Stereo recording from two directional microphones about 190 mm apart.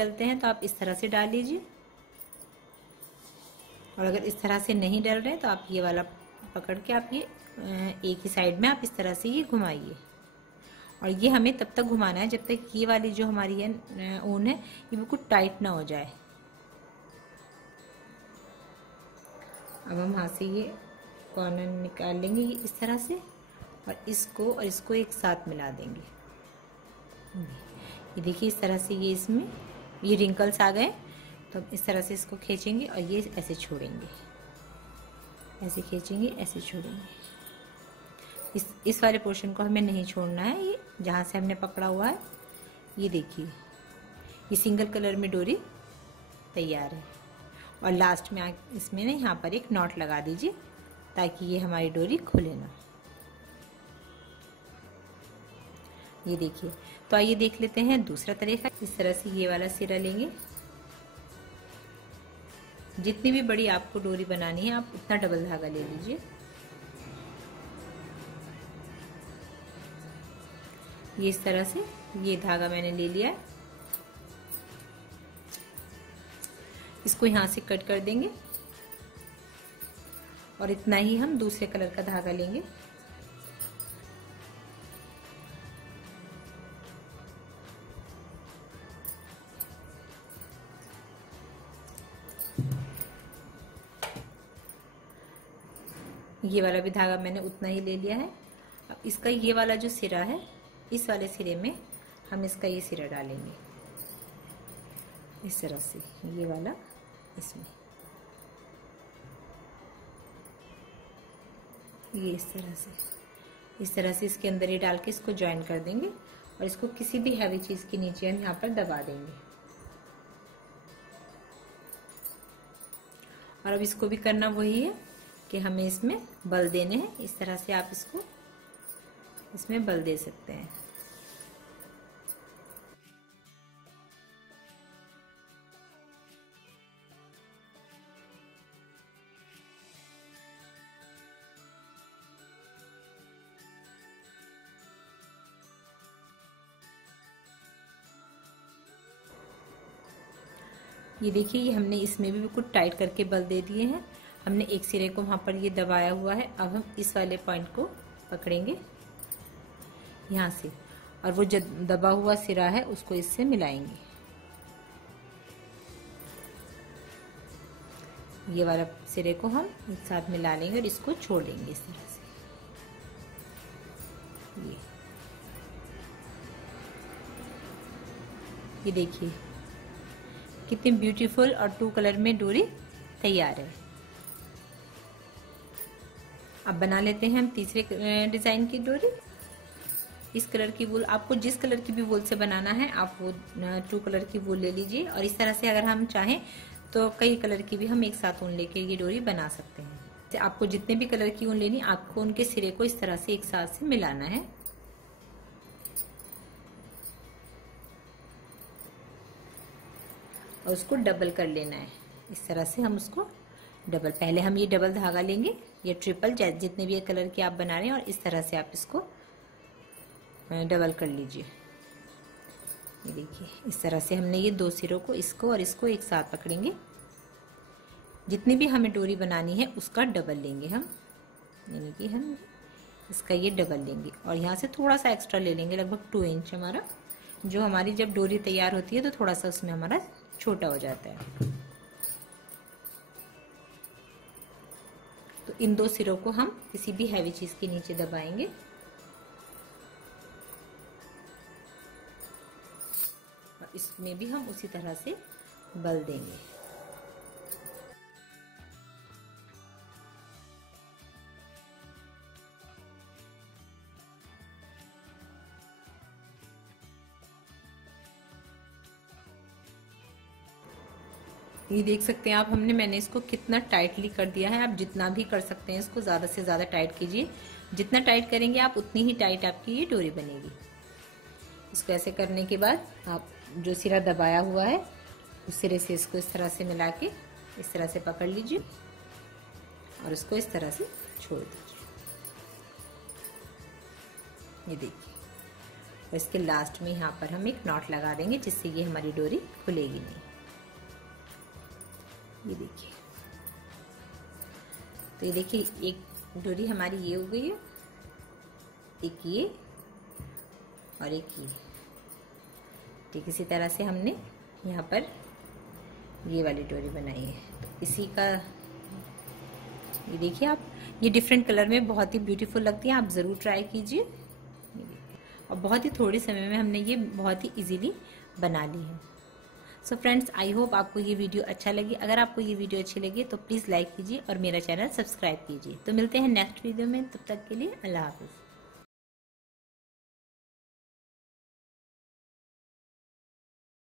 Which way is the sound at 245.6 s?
60° right (ahead or behind).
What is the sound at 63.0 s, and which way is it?
A woman's voice, 65° right (ahead or behind).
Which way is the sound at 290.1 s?
60° right (ahead or behind).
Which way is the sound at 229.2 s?
60° right (ahead or behind).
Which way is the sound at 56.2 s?
60° right (ahead or behind).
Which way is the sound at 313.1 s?
60° right (ahead or behind).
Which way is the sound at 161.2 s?
60° right (ahead or behind).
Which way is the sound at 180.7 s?
60° right (ahead or behind).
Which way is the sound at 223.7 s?
60° right (ahead or behind).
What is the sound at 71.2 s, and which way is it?
A woman's voice, 60° right (ahead or behind).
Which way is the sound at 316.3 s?
55° right (ahead or behind).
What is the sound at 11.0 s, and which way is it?
A woman's voice, 60° right (ahead or behind).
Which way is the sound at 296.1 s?
60° right (ahead or behind).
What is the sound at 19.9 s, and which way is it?
A woman's voice, 60° right (ahead or behind).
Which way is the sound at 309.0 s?
60° right (ahead or behind).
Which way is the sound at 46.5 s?
60° right (ahead or behind).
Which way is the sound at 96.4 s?
60° right (ahead or behind).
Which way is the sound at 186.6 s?
60° right (ahead or behind).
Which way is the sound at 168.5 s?
65° right (ahead or behind).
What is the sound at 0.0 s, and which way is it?
A woman's voice, 60° right (ahead or behind).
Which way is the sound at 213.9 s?
60° right (ahead or behind).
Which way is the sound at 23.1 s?
60° right (ahead or behind).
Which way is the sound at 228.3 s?
60° right (ahead or behind).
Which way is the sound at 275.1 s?
60° right (ahead or behind).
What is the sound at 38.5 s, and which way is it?
A woman's voice, 60° right (ahead or behind).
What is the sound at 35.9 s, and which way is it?
A woman's voice, 60° right (ahead or behind).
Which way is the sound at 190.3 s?
60° right (ahead or behind).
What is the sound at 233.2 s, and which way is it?
A woman's voice, 60° right (ahead or behind).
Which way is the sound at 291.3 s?
50° right (ahead or behind).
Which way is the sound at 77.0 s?
60° right (ahead or behind).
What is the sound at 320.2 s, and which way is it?
Speech, 60° right (ahead or behind).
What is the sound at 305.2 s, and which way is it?
Speech, 60° right (ahead or behind).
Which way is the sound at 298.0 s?
60° right (ahead or behind).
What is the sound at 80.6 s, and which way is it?
A woman's voice, 60° right (ahead or behind).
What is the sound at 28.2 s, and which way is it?
A woman's voice, 60° right (ahead or behind).